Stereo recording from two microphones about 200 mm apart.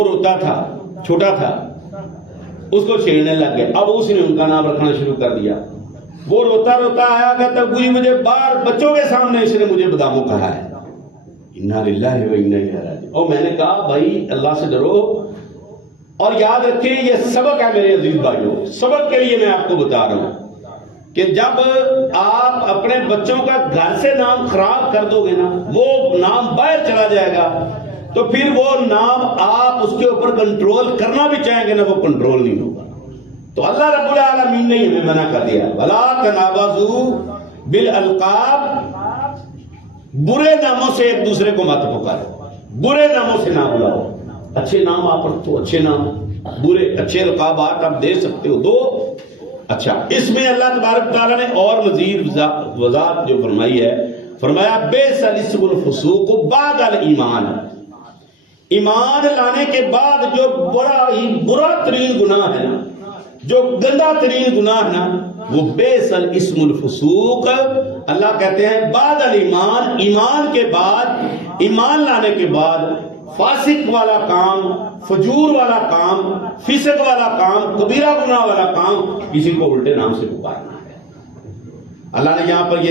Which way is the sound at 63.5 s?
40° left (ahead or behind).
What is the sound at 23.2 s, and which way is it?
A man's voice, 40° left (ahead or behind).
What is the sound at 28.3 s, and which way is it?
A man's voice, 40° left (ahead or behind).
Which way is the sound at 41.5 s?
35° left (ahead or behind).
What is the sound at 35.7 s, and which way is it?
A man's voice, 40° left (ahead or behind).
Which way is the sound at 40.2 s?
40° left (ahead or behind).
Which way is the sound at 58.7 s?
40° left (ahead or behind).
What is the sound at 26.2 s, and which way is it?
A man's voice, 40° left (ahead or behind).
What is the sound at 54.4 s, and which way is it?
A man's voice, 40° left (ahead or behind).